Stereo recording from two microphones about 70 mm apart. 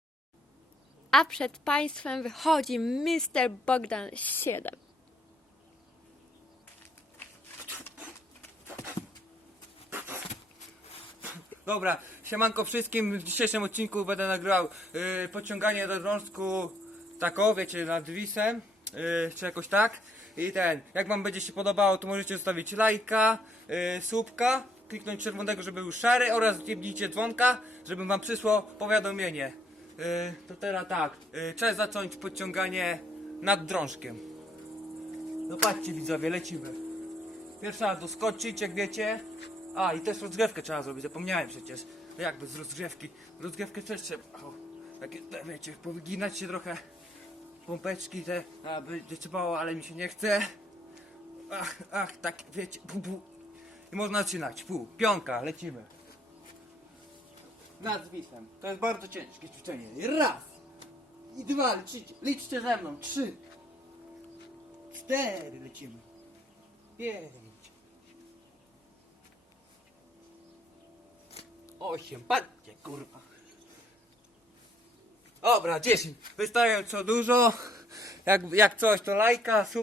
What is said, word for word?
A przed państwem wychodzi mister Bogdan siedem. Dobra, siemanko wszystkim. W dzisiejszym odcinku będę nagrywał yy, podciąganie do drążku tako, wiecie, nad wisem, yy, czy jakoś tak. I ten, jak wam będzie się podobało, to możecie zostawić lajka, yy, słupka, kliknąć czerwonego, żeby był szary, oraz wjebnijcie dzwonka, żeby wam przyszło powiadomienie. Yy, to teraz tak, yy, czas zacząć podciąganie nad drążkiem. No patrzcie widzowie, lecimy. Pierwszy raz doskoczyć, jak wiecie. A, i też rozgrzewkę trzeba zrobić, zapomniałem przecież. No jak bez rozgrzewki? Rozgrzewkę też trzeba. O, takie, wiecie, powyginać się trochę. Pompeczki te, aby trzeba, ale mi się nie chce. Ach, ach, tak, wiecie, pu, pu. I można zaczynać, pu, pionka, lecimy. Nad wisem. To jest bardzo ciężkie ćwiczenie. Raz, i dwa, liczcie, liczcie ze mną. Trzy, cztery, lecimy. Pięć. Osiem, patrzcie, kurwa. Dobra, dziesięć. Wystarczająco dużo. Jak, jak coś, to lajka, sub.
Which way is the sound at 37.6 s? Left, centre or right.
Centre.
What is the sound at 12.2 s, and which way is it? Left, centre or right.
A man's voice, right.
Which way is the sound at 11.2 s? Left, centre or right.
Centre.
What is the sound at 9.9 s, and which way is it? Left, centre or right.
Dog, right.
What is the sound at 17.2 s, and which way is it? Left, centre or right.
A man's voice, centre.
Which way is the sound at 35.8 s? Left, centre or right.
Centre.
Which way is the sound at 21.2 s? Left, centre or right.
Centre.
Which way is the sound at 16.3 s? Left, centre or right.
Centre.